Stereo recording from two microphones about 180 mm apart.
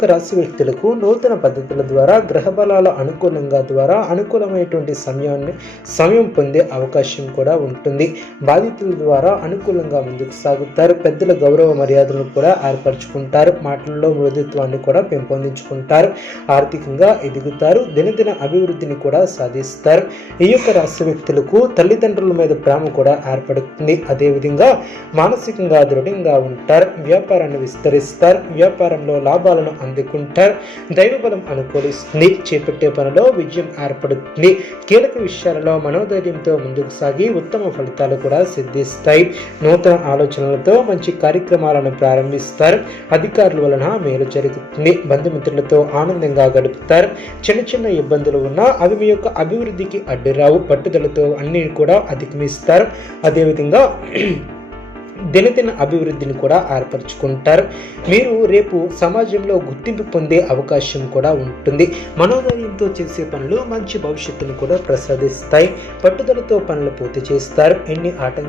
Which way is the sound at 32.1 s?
15° left (ahead or behind).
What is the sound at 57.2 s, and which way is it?
Speech, 5° right (ahead or behind).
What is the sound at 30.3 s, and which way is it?
Speech, 5° left (ahead or behind).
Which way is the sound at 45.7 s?
10° left (ahead or behind).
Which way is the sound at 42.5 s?
10° left (ahead or behind).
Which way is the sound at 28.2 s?
15° left (ahead or behind).